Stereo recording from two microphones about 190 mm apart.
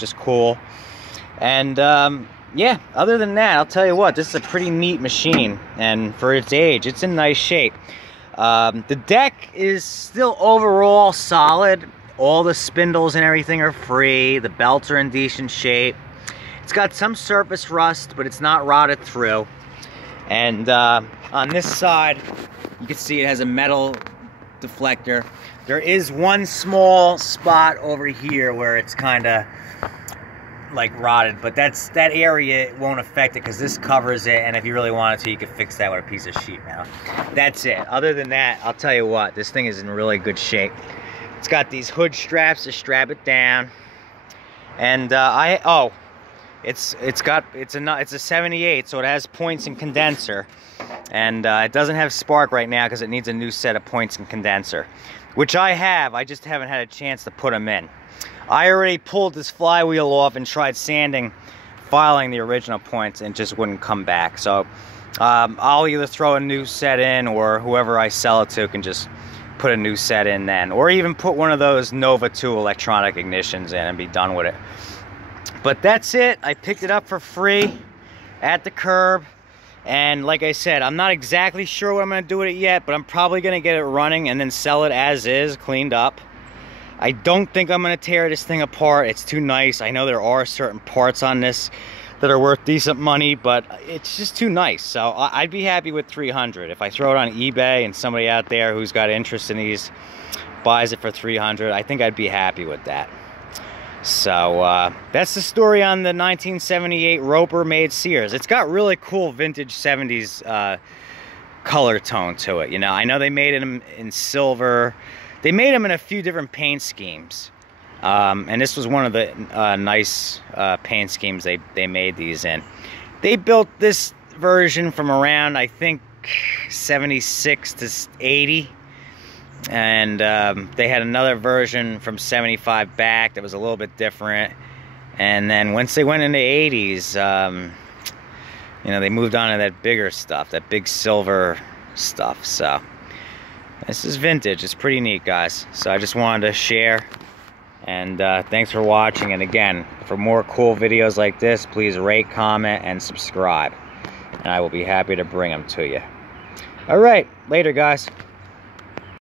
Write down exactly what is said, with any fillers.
just cool. And um, yeah, other than that, I'll tell you what, this is a pretty neat machine, and for its age, it's in nice shape. Um, the deck is still overall solid. All the spindles and everything are free. The belts are in decent shape. It's got some surface rust, but it's not rotted through. And uh, on this side, you can see it has a metal deflector. There is one small spot over here where it's kind of like rotted, but that's that area won't affect it because this covers it, and if you really wanted to, you could fix that with a piece of sheet metal. That's it. Other than that, I'll tell you what, this thing is in really good shape. It's got these hood straps to strap it down, and uh, I oh, it's it's got it's a it's a seventy-eight, so it has points and condenser, and uh, it doesn't have spark right now because it needs a new set of points and condenser, which I have. I just haven't had a chance to put them in. I already pulled this flywheel off and tried sanding, filing the original points, and just wouldn't come back. So um, I'll either throw a new set in, or whoever I sell it to can just put a new set in then. Or even put one of those Nova two electronic ignitions in and be done with it. But that's it. I picked it up for free at the curb. And like I said, I'm not exactly sure what I'm going to do with it yet, but I'm probably going to get it running and then sell it as is, cleaned up. I don't think I'm going to tear this thing apart. It's too nice. I know there are certain parts on this that are worth decent money, but it's just too nice. So I'd be happy with three hundred. If I throw it on eBay and somebody out there who's got interest in these buys it for three hundred, I think I'd be happy with that. So uh, that's the story on the nineteen seventy-eight Roper made Sears. It's got really cool vintage seventies uh, color tone to it. You know, I know they made them in silver. They made them in a few different paint schemes, um, and this was one of the uh, nice uh, paint schemes they, they made these in. They built this version from around, I think, seventy-six to eighty, and um, they had another version from seventy-five back that was a little bit different, and then once they went into eighties, um, you know, they moved on to that bigger stuff, that big silver stuff, so... This is vintage. It's pretty neat, guys. So I just wanted to share. And uh, thanks for watching. And again, for more cool videos like this, please rate, comment, and subscribe. And I will be happy to bring them to you. All right. Later, guys.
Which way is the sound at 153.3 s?
10° right (ahead or behind).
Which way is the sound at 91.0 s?
10° right (ahead or behind).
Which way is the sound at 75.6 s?
10° right (ahead or behind).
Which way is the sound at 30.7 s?
10° right (ahead or behind).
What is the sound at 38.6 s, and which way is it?
Speech, 50° right (ahead or behind).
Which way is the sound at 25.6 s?
10° right (ahead or behind).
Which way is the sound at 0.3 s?
Centre (ahead or behind).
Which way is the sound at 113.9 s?
5° right (ahead or behind).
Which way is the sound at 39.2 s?
5° right (ahead or behind).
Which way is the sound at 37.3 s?
15° right (ahead or behind).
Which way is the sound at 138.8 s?
5° right (ahead or behind).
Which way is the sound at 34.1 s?
30° right (ahead or behind).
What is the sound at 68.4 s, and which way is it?
Speech, centre (ahead or behind).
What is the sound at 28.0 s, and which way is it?
Speech, 35° right (ahead or behind).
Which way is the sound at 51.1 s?
5° right (ahead or behind).